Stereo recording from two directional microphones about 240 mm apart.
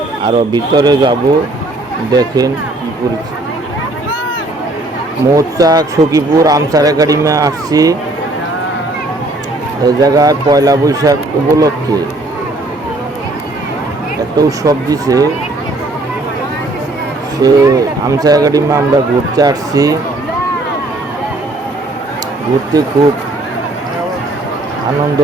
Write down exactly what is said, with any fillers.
আরও ভিতরে যাব, দেখেন কি করেছি। মৌচাক সখীপুর আমসার একাডেমি আসছি। এই জায়গায় পয়লা বৈশাখ উপলক্ষে একটা উৎসব দিছে, সে আমসার একাডেমি আমরা ঘুরতে আসছি। ঘুরতে খুব আনন্দ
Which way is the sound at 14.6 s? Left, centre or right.
Centre.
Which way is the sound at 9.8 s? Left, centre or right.
Centre.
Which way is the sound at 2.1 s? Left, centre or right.
Centre.